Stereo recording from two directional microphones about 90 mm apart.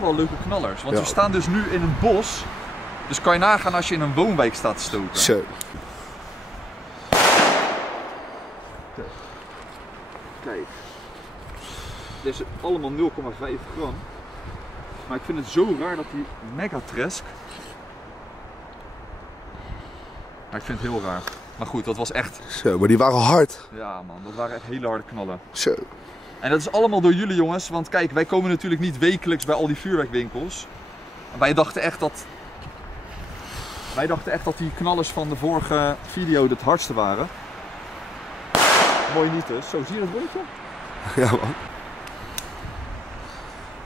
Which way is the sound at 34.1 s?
20° left (ahead or behind).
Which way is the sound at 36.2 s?
40° left (ahead or behind).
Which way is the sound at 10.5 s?
Centre (ahead or behind).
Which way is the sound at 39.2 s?
35° left (ahead or behind).